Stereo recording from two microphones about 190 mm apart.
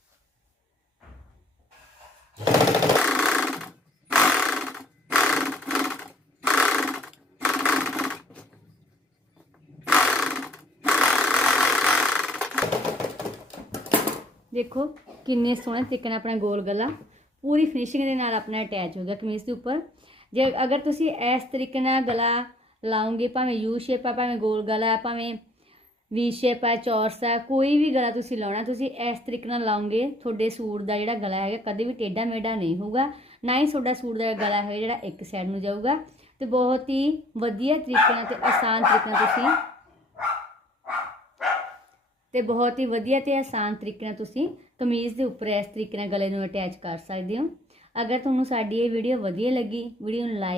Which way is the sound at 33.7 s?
30° right (ahead or behind).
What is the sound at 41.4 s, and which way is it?
Dog, centre (ahead or behind).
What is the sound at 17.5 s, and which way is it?
Speech, 40° right (ahead or behind).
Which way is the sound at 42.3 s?
40° right (ahead or behind).